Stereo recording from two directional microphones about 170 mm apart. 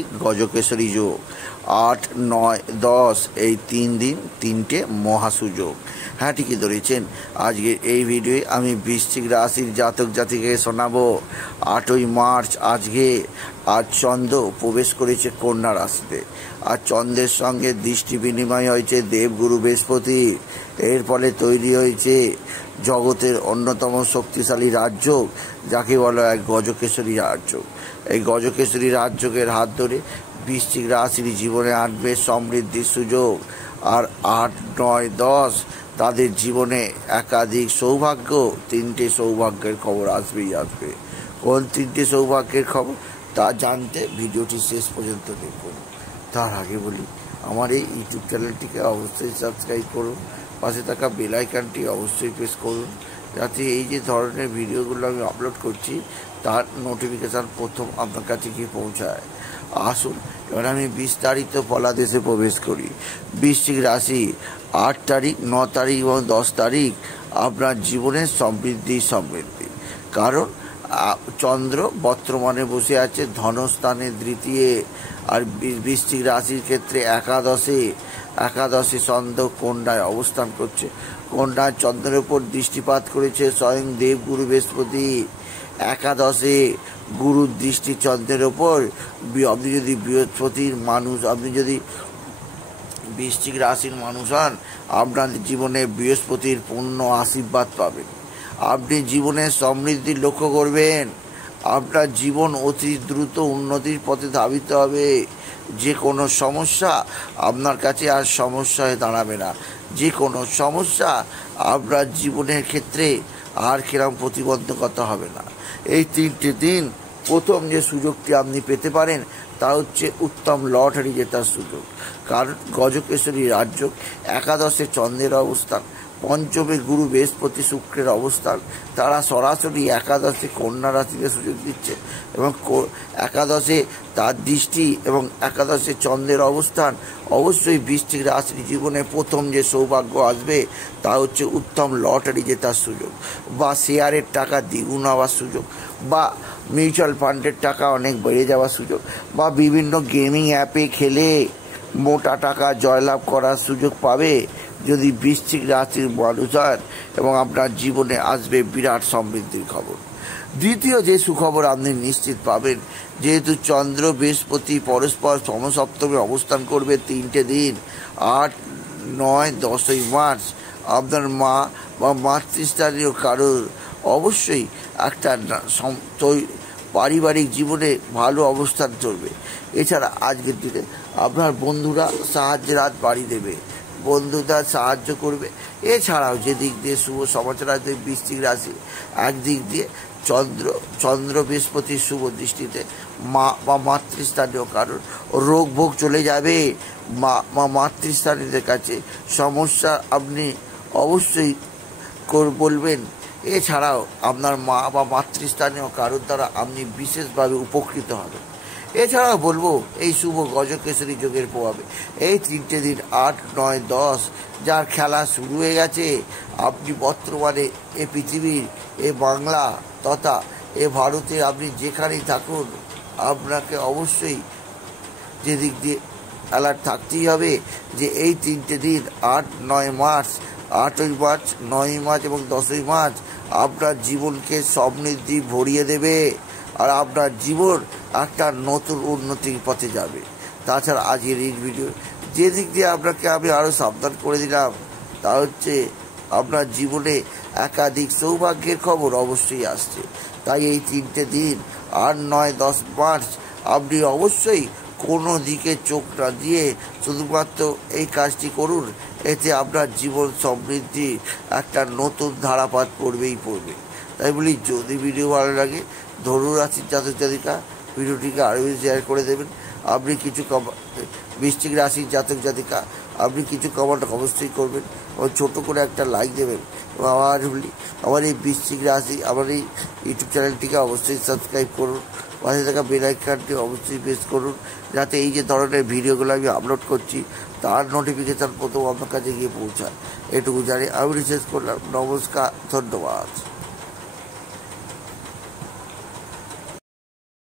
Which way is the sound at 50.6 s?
5° left (ahead or behind).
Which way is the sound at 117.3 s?
15° left (ahead or behind).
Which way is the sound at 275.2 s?
15° right (ahead or behind).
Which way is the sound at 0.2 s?
5° left (ahead or behind).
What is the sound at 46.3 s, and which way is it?
Speech, 15° left (ahead or behind).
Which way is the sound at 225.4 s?
10° right (ahead or behind).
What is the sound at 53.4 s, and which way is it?
Speech, 5° left (ahead or behind).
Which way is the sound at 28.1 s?
5° right (ahead or behind).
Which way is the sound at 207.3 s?
5° right (ahead or behind).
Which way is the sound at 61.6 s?
15° left (ahead or behind).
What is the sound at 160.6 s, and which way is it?
Speech, 10° right (ahead or behind).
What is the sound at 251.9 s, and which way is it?
Speech, 15° right (ahead or behind).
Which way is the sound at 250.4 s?
20° right (ahead or behind).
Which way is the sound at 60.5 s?
5° right (ahead or behind).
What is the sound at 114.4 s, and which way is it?
Speech, centre (ahead or behind).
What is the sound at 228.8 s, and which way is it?
Speech, 15° right (ahead or behind).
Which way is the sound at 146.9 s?
15° left (ahead or behind).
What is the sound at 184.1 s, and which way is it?
A man's voice, 15° left (ahead or behind).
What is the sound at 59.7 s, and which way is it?
Speech, 10° left (ahead or behind).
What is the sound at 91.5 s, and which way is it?
Speech, 15° left (ahead or behind).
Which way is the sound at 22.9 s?
20° left (ahead or behind).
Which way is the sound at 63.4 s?
5° left (ahead or behind).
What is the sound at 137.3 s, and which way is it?
A man's voice, 10° left (ahead or behind).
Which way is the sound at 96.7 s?
15° left (ahead or behind).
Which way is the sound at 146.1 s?
10° right (ahead or behind).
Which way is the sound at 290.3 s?
20° right (ahead or behind).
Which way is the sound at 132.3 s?
15° left (ahead or behind).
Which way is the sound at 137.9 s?
Centre (ahead or behind).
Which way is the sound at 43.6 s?
45° right (ahead or behind).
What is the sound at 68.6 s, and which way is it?
Speech, 10° left (ahead or behind).